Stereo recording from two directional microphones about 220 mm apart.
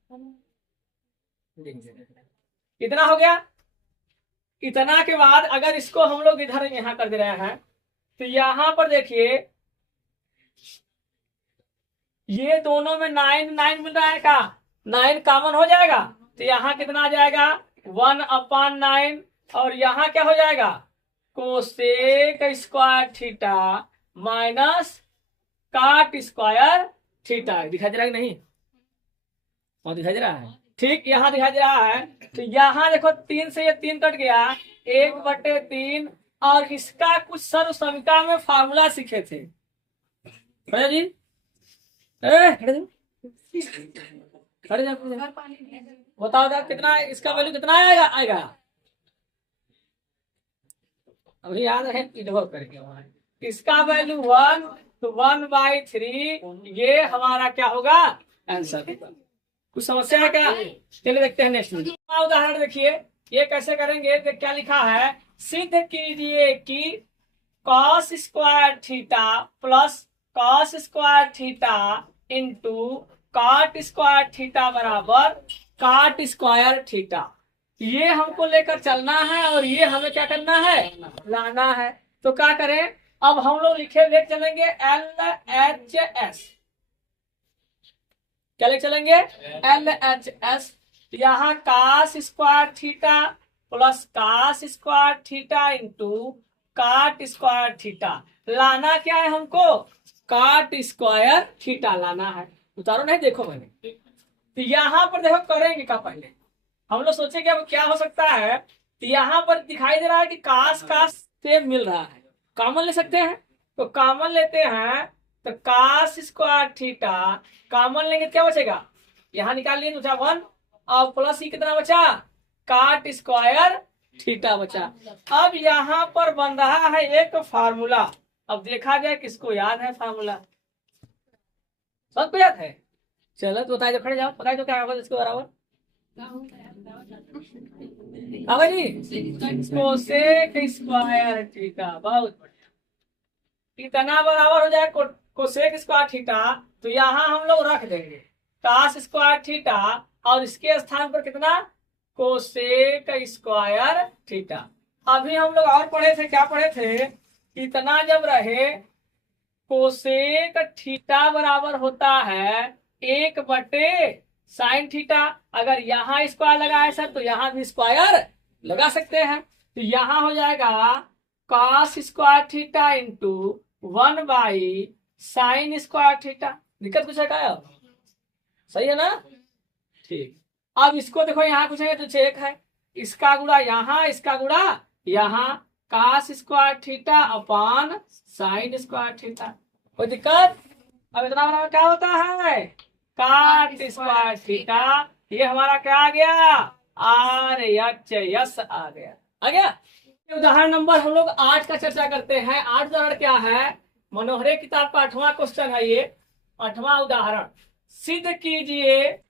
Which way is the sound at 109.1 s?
15° right (ahead or behind).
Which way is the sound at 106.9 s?
15° right (ahead or behind).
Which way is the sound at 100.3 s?
25° right (ahead or behind).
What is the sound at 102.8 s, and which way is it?
Speech, 30° right (ahead or behind).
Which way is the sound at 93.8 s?
15° right (ahead or behind).